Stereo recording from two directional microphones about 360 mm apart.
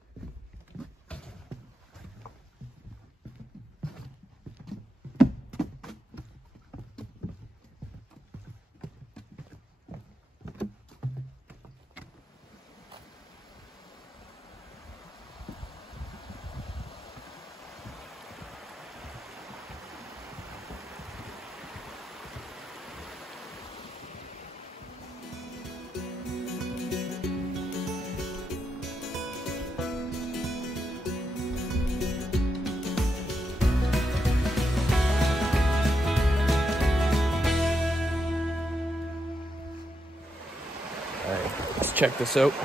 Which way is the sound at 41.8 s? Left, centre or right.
Centre.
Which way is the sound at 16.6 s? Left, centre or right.
Centre.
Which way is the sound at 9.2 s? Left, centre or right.
Centre.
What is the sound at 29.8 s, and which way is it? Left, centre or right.
Music, centre.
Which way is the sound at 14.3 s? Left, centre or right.
Centre.